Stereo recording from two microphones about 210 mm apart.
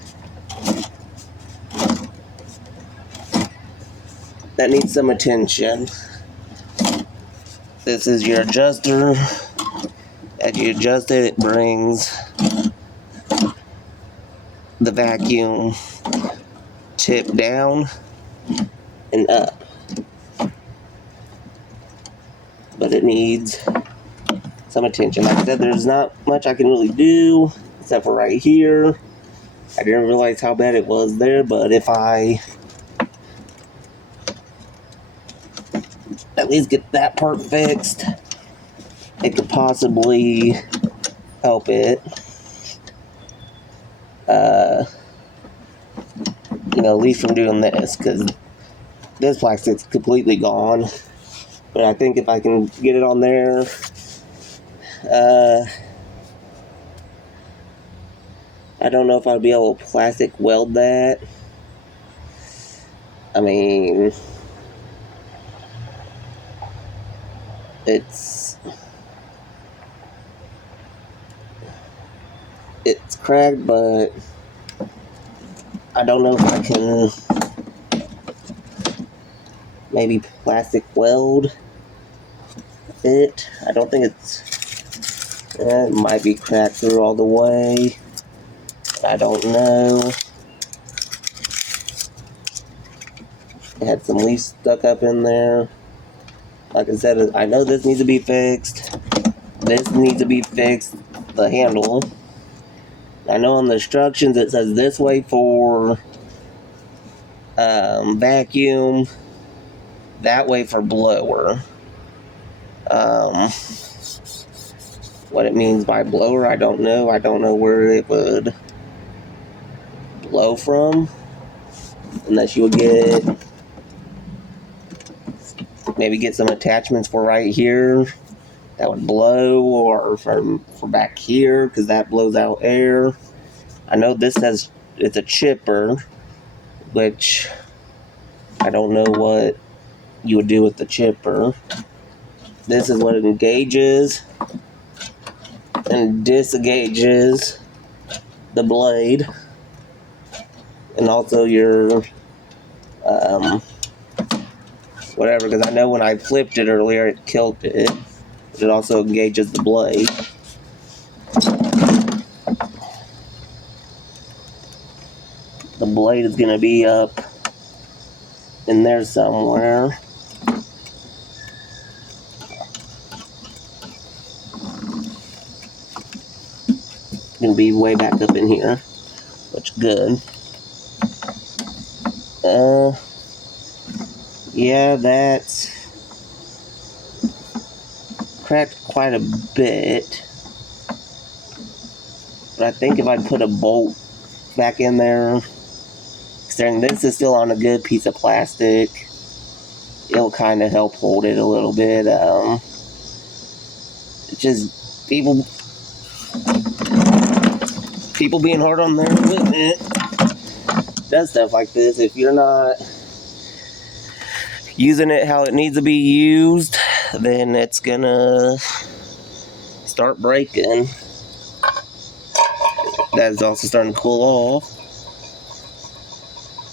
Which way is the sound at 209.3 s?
40° left (ahead or behind).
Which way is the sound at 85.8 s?
35° left (ahead or behind).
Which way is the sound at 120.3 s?
45° left (ahead or behind).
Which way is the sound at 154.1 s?
20° left (ahead or behind).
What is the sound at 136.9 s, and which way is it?
Speech, 40° left (ahead or behind).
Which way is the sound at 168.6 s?
35° left (ahead or behind).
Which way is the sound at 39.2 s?
40° left (ahead or behind).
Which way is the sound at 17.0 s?
45° left (ahead or behind).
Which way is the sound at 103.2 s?
40° left (ahead or behind).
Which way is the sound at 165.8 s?
40° left (ahead or behind).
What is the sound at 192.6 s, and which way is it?
Speech, 40° left (ahead or behind).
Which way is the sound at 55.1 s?
45° left (ahead or behind).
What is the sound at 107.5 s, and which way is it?
Speech, 45° left (ahead or behind).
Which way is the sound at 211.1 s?
45° left (ahead or behind).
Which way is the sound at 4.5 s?
45° left (ahead or behind).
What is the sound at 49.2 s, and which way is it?
Speech, 40° left (ahead or behind).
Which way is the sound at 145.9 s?
40° left (ahead or behind).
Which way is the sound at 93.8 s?
40° left (ahead or behind).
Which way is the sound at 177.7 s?
40° left (ahead or behind).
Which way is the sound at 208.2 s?
45° left (ahead or behind).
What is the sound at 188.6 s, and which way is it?
Speech, 40° left (ahead or behind).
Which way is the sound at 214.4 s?
35° left (ahead or behind).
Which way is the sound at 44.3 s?
40° left (ahead or behind).